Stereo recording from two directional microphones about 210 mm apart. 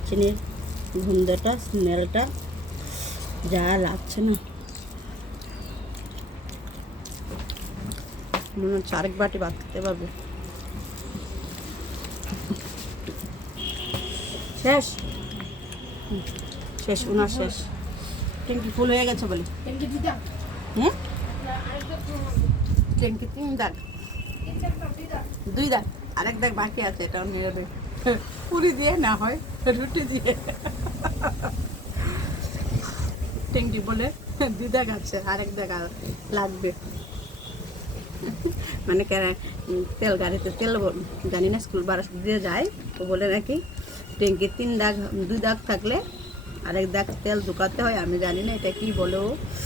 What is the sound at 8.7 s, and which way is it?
Speech, 15° right (ahead or behind).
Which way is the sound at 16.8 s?
15° right (ahead or behind).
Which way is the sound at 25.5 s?
20° right (ahead or behind).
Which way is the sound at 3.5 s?
30° right (ahead or behind).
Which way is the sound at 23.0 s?
15° right (ahead or behind).